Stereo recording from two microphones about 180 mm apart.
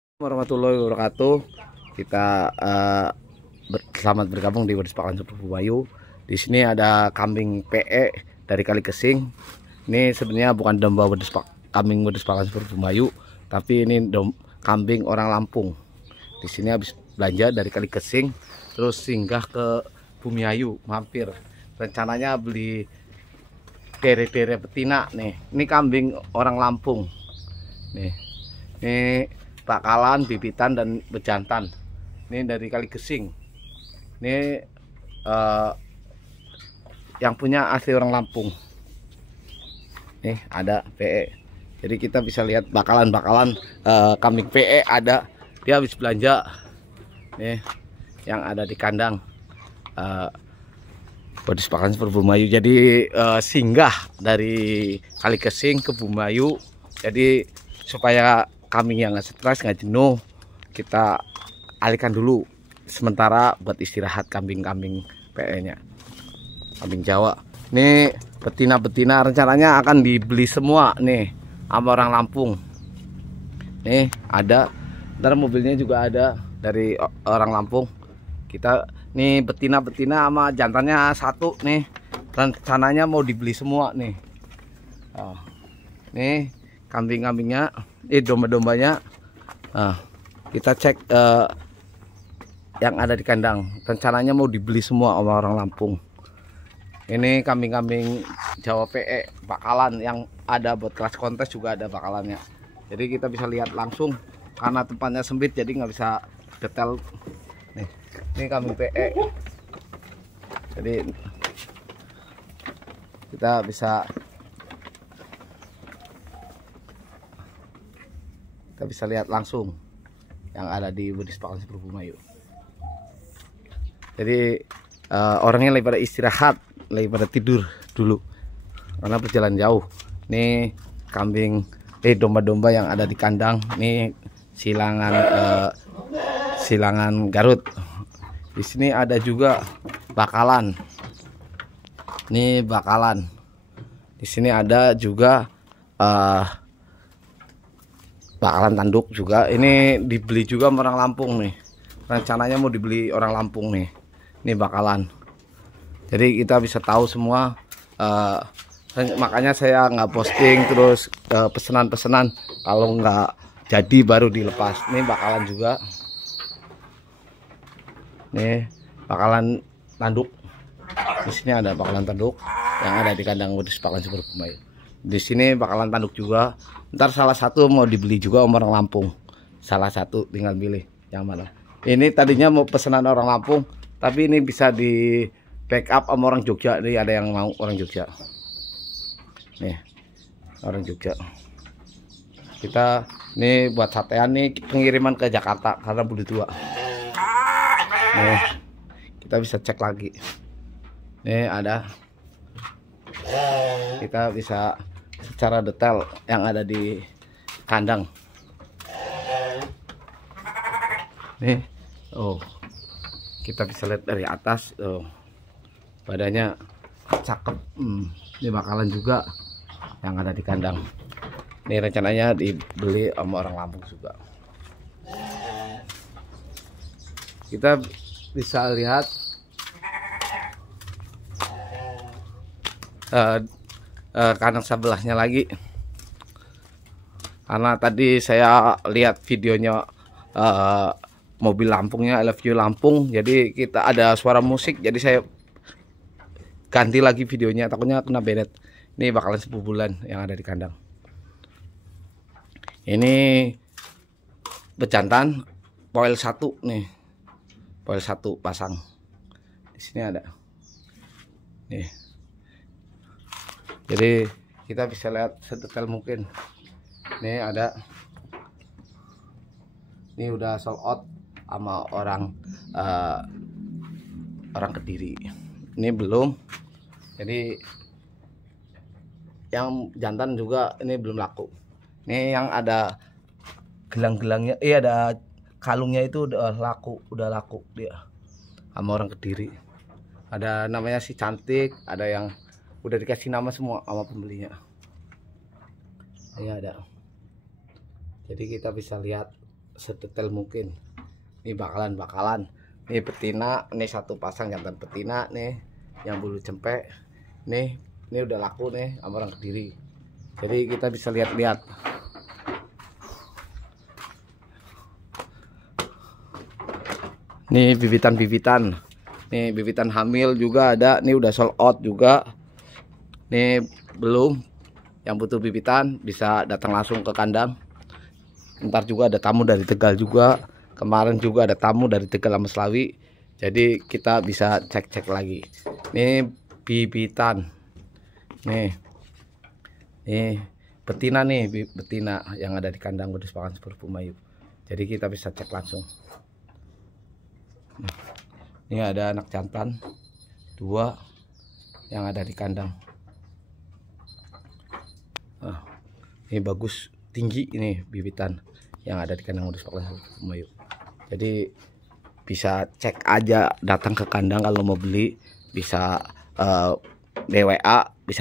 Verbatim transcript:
Warahmatullahi wabarakatuh. Kita uh, ber selamat bergabung di Wedis Pakan Sepupu Bayu. Di sini ada kambing P E dari Kali Kesing. Ini sebenarnya bukan domba Wedis Pak kambing Wedis Pakan Sepupu Bayu, tapi ini dom kambing orang Lampung. Di sini habis belanja dari Kali Kesing, terus singgah ke Bumiayu, mampir. Rencananya beli dere-dere betina nih. Ini kambing orang Lampung. Nih. Ini bakalan, bibitan dan bejantan. Ini dari Kali Kesing. Ini uh, yang punya asli orang Lampung. Nih ada P E. Jadi kita bisa lihat bakalan-bakalan uh, kambing P E ada. Dia habis belanja. Nih yang ada di kandang uh, Wedis Pakan Sepupu Bayu. Jadi uh, singgah dari Kali Kesing ke Bumiayu. Jadi supaya kambing yang nggak stres, nggak jenuh, kita alihkan dulu sementara buat istirahat kambing-kambing P E nya, kambing Jawa. Ini betina-betina rencananya akan dibeli semua nih sama orang Lampung. Nih ada, ntar mobilnya juga ada dari orang Lampung. Kita nih betina-betina sama jantannya satu nih, rencananya mau dibeli semua nih. Oh, nih kambing-kambingnya, eh domba-dombanya. Nah, kita cek uh, yang ada di kandang. Rencananya mau dibeli semua sama orang Lampung. Ini kambing-kambing Jawa P E bakalan yang ada buat kelas kontes juga ada bakalannya. Jadi kita bisa lihat langsung karena tempatnya sempit jadi nggak bisa detail. Nih, ini kambing P E. Jadi kita bisa kita bisa lihat langsung yang ada di Wedis Pakan Sepupu Bayu. Jadi uh, orangnya lagi pada istirahat, lagi pada tidur dulu karena perjalanan jauh. Nih kambing, eh domba-domba yang ada di kandang. Nih silangan uh, silangan Garut. Di sini ada juga bakalan. Nih bakalan. Di sini ada juga uh, bakalan tanduk juga. Ini dibeli juga orang Lampung nih. Rencananya mau dibeli orang Lampung nih. Ini bakalan. Jadi kita bisa tahu semua. Uh, makanya saya nggak posting terus pesanan-pesanan. Uh, Kalau nggak jadi baru dilepas. Ini bakalan juga. Nih bakalan tanduk. Di sini ada bakalan tanduk yang ada di kandang Wedis Pakan Sepupu Bayu. Di sini bakalan tanduk juga. Ntar salah satu mau dibeli juga sama orang Lampung. Salah satu tinggal pilih yang mana. Ini tadinya mau pesanan orang Lampung, tapi ini bisa di backup sama orang Jogja. Nih ada yang mau orang Jogja. Nih orang Jogja. Kita ini buat satean nih, pengiriman ke Jakarta karena beli dua. Nih, kita bisa cek lagi. Nih ada, kita bisa secara detail yang ada di kandang. Nih, oh, kita bisa lihat dari atas, oh, badannya cakep. Hmm, ini bakalan juga yang ada di kandang. Ini rencananya dibeli sama orang Lampung juga. Kita bisa lihat uh, uh, kandang sebelahnya lagi. Karena tadi saya lihat videonya uh, mobil Lampungnya, I Love You Lampung. Jadi kita ada suara musik. Jadi saya ganti lagi videonya. Takutnya kena beret. Ini bakalan sepuluh bulan yang ada di kandang. Ini bejantan poil satu nih, poil satu pasang. Di sini ada, nih. Jadi kita bisa lihat sedetail mungkin. Nih ada, ini udah sold out sama orang uh, orang Kediri. Ini belum, jadi yang jantan juga ini belum laku. Ini yang ada gelang-gelangnya, iya ada kalungnya itu udah laku, udah laku dia sama orang Kediri. Ada namanya si cantik, ada yang udah dikasih nama semua sama pembelinya. Ini ada. Jadi kita bisa lihat sedetail mungkin. Ini bakalan-bakalan. Ini betina, ini satu pasang jantan betina nih, yang bulu cempek. Nih, ini udah laku nih sama orang Kediri. Jadi kita bisa lihat-lihat. Nih bibitan-bibitan. Nih bibitan hamil juga ada. Nih udah sold out juga. Nih belum. Yang butuh bibitan bisa datang langsung ke kandang. Ntar juga ada tamu dari Tegal juga. Kemarin juga ada tamu dari Tegal sama Slawi. Jadi kita bisa cek-cek lagi. Nih bibitan. Nih. Nih betina nih, betina yang ada di kandang Wedus Pakan Super Bumayu. Jadi kita bisa cek langsung. Ini ada anak jantan dua yang ada di kandang. Nah, ini bagus, tinggi ini bibitan yang ada di kandang Wedus Pakan Super Bumayu. Jadi bisa cek aja, datang ke kandang kalau mau beli, bisa uh, D W A, bisa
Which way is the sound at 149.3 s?
10° left (ahead or behind).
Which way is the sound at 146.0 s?
10° right (ahead or behind).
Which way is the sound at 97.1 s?
5° left (ahead or behind).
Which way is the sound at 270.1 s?
20° right (ahead or behind).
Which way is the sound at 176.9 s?
35° left (ahead or behind).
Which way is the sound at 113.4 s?
20° right (ahead or behind).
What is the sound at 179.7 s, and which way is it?
Speech, 30° left (ahead or behind).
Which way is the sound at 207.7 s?
5° left (ahead or behind).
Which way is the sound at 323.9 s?
Centre (ahead or behind).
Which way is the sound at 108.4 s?
10° right (ahead or behind).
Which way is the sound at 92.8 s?
15° left (ahead or behind).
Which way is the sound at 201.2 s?
5° right (ahead or behind).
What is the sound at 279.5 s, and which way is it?
A man's voice, 5° right (ahead or behind).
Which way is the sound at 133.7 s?
10° left (ahead or behind).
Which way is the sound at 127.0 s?
40° left (ahead or behind).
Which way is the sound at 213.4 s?
10° left (ahead or behind).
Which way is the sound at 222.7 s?
20° right (ahead or behind).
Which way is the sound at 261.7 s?
Centre (ahead or behind).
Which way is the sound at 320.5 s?
15° left (ahead or behind).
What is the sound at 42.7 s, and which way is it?
Speech, 40° left (ahead or behind).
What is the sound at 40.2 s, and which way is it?
Speech, 15° left (ahead or behind).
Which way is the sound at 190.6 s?
20° left (ahead or behind).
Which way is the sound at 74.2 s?
45° left (ahead or behind).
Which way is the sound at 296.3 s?
35° right (ahead or behind).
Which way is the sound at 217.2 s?
20° right (ahead or behind).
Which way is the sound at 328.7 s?
5° right (ahead or behind).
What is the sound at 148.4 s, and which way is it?
Speech, 20° right (ahead or behind).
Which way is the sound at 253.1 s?
5° right (ahead or behind).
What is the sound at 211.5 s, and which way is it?
Speech, 10° right (ahead or behind).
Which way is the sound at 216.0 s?
5° right (ahead or behind).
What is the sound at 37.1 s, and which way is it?
Speech, 10° left (ahead or behind).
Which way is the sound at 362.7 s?
20° left (ahead or behind).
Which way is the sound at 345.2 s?
5° right (ahead or behind).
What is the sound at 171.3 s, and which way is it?
Speech, 35° left (ahead or behind).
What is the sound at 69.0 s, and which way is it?
Speech, 20° right (ahead or behind).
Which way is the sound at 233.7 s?
15° right (ahead or behind).